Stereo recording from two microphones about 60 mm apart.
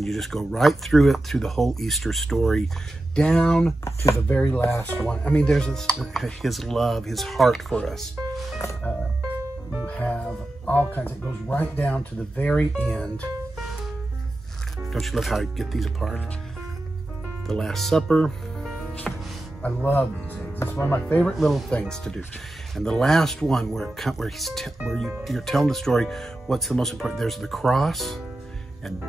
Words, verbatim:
You just go right through it, through the whole Easter story, down to the very last one. I mean, there's this, his love, his heart for us. Uh, you have all kinds. It goes right down to the very end. Don't you love how I get these apart? The Last Supper. I love these things. It's one of my favorite little things to do. And the last one where where he's where you you're telling the story. What's the most important? There's the cross, and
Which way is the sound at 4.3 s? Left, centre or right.
Left.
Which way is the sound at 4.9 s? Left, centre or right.
Centre.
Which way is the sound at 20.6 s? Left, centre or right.
Left.